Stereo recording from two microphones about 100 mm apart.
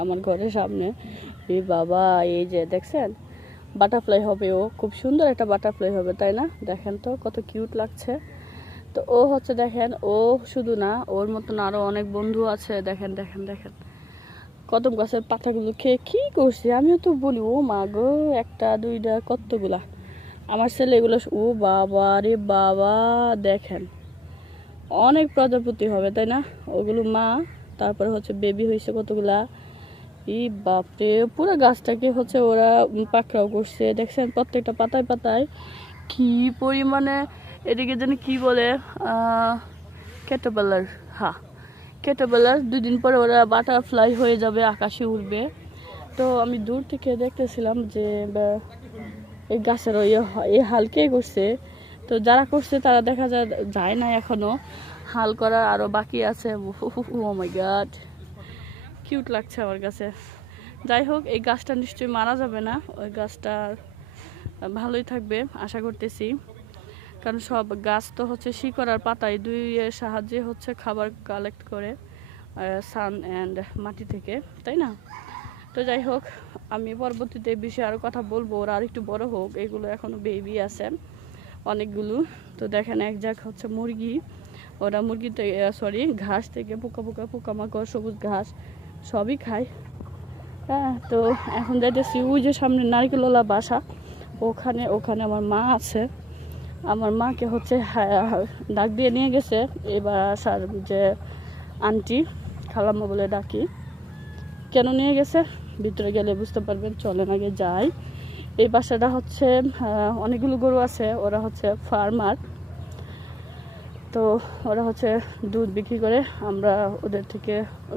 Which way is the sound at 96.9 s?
50° right (ahead or behind).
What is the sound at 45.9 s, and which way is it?
Speech, 40° right (ahead or behind).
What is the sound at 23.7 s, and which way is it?
Speech, 60° right (ahead or behind).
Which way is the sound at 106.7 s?
70° right (ahead or behind).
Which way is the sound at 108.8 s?
40° right (ahead or behind).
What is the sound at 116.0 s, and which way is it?
Speech, 45° right (ahead or behind).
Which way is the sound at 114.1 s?
35° right (ahead or behind).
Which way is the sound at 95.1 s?
90° right.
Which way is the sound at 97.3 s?
30° right (ahead or behind).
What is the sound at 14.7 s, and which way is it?
Speech, 45° right (ahead or behind).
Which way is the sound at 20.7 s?
70° right (ahead or behind).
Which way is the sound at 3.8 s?
50° right (ahead or behind).